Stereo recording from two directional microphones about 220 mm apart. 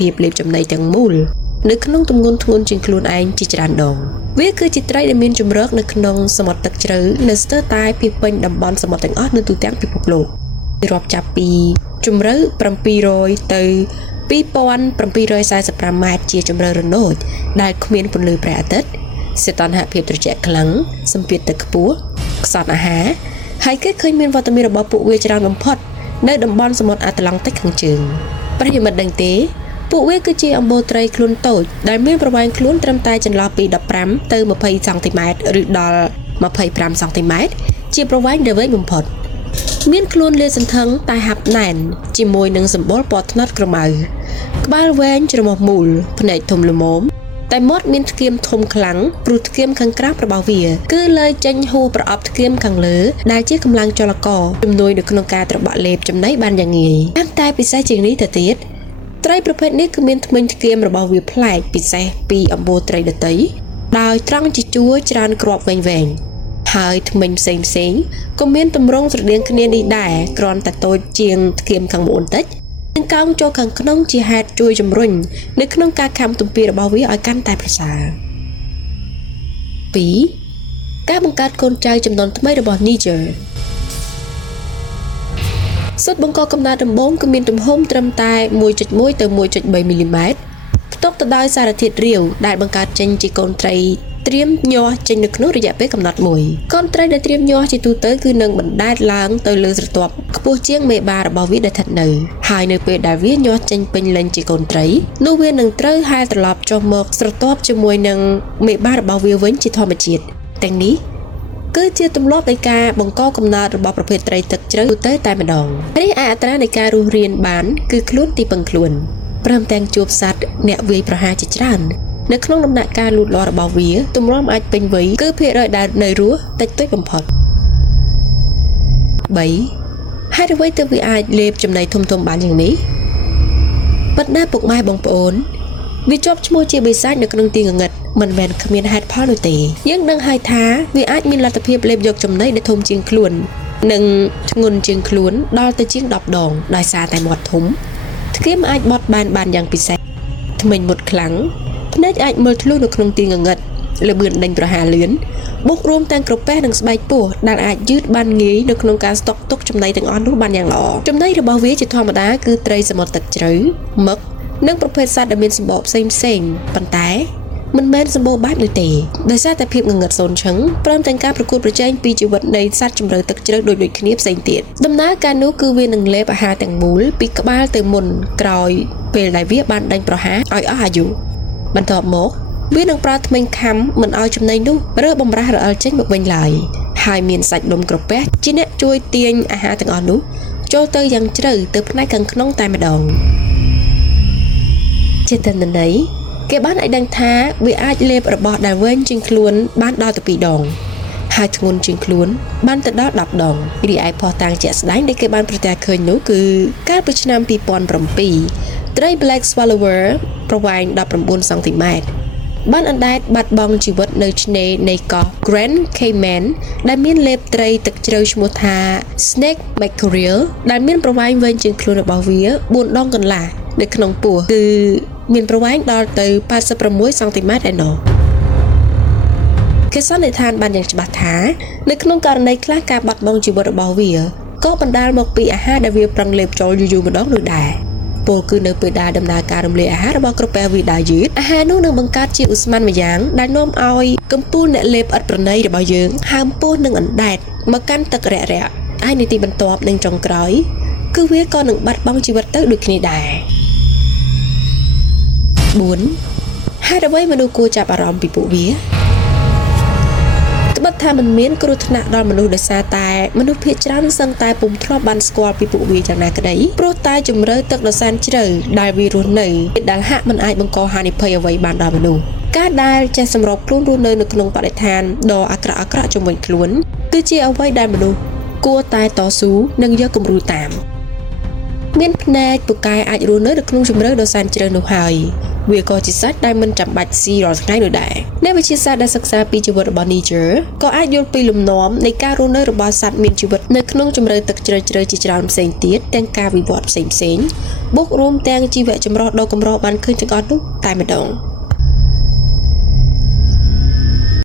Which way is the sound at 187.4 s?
45° left (ahead or behind).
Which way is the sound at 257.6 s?
50° left (ahead or behind).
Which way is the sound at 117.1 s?
50° left (ahead or behind).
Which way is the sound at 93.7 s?
50° left (ahead or behind).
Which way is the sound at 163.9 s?
50° left (ahead or behind).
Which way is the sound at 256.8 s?
50° left (ahead or behind).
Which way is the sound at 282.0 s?
50° left (ahead or behind).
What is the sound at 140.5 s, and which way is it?
Speech, 45° left (ahead or behind).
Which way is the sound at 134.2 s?
50° left (ahead or behind).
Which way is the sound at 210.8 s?
50° left (ahead or behind).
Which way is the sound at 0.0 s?
55° left (ahead or behind).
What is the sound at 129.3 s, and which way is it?
Speech, 50° left (ahead or behind).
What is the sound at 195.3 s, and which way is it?
Speech, 45° left (ahead or behind).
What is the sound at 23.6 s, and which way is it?
Speech, 50° left (ahead or behind).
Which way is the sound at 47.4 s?
50° left (ahead or behind).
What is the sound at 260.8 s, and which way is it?
Speech, 50° left (ahead or behind).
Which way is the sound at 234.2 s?
45° left (ahead or behind).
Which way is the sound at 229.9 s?
50° left (ahead or behind).